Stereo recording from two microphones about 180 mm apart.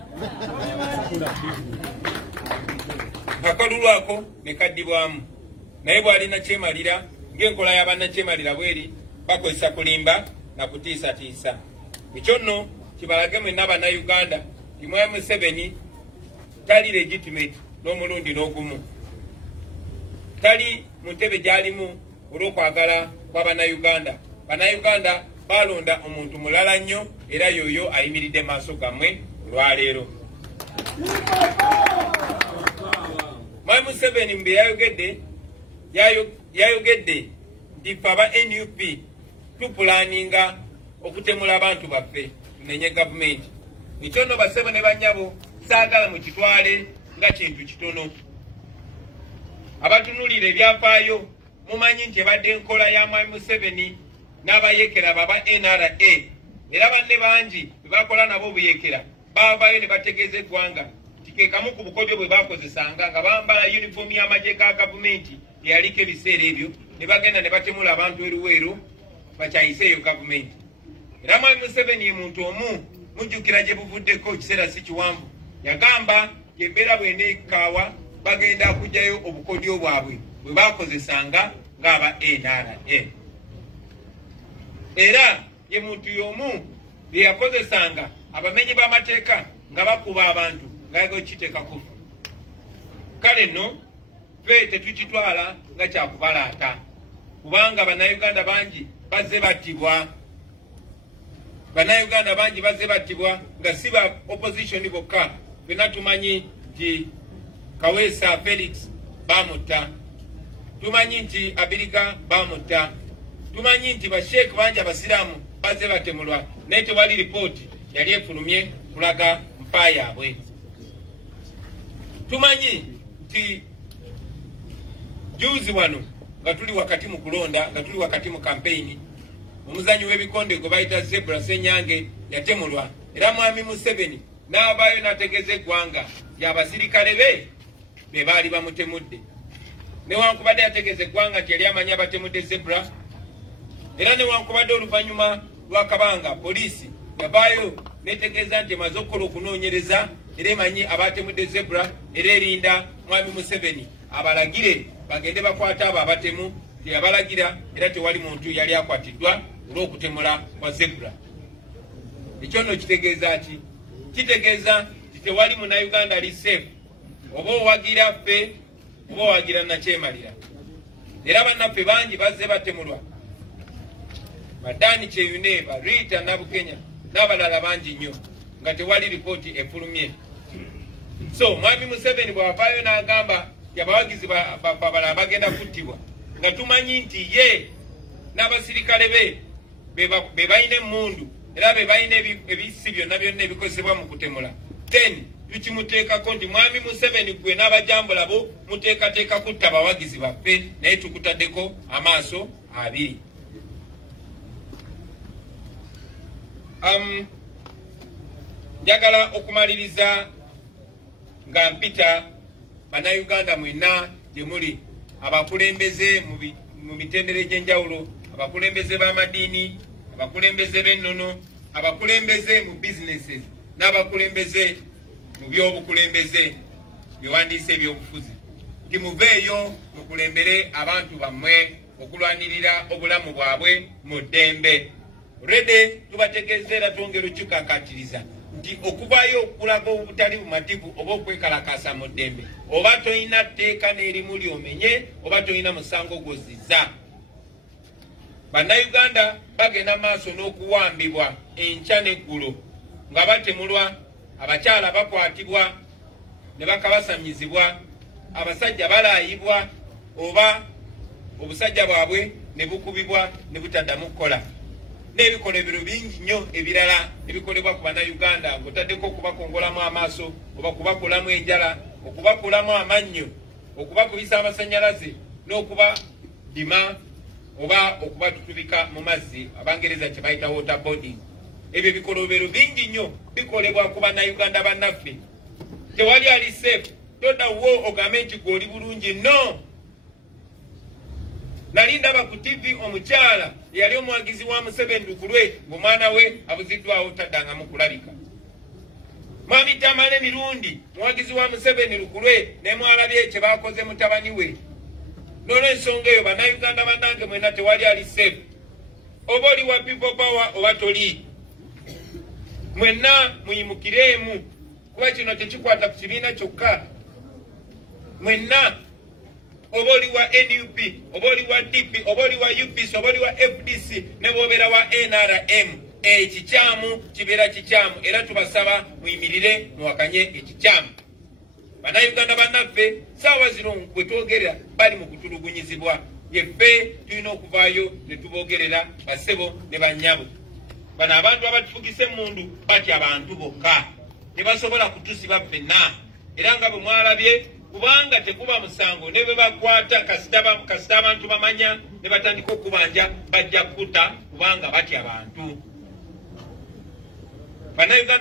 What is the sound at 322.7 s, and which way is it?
A man's voice, 55° right (ahead or behind).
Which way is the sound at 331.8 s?
50° right (ahead or behind).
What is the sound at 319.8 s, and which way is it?
A man's voice, 60° right (ahead or behind).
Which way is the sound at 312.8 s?
50° right (ahead or behind).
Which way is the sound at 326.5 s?
50° right (ahead or behind).